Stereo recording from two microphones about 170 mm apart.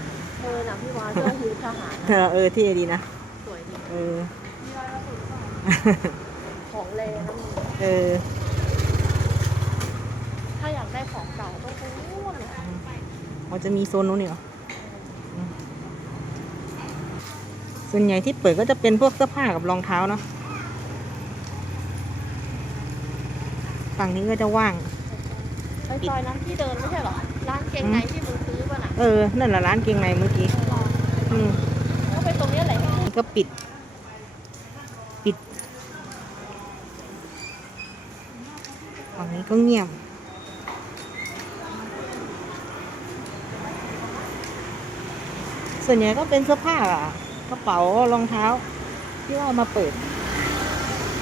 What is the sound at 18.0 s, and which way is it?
Speech, centre (ahead or behind).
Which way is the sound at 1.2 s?
15° right (ahead or behind).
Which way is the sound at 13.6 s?
15° right (ahead or behind).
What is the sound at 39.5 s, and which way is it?
Speech, 15° right (ahead or behind).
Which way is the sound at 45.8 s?
10° right (ahead or behind).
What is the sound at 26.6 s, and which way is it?
Speech, 5° left (ahead or behind).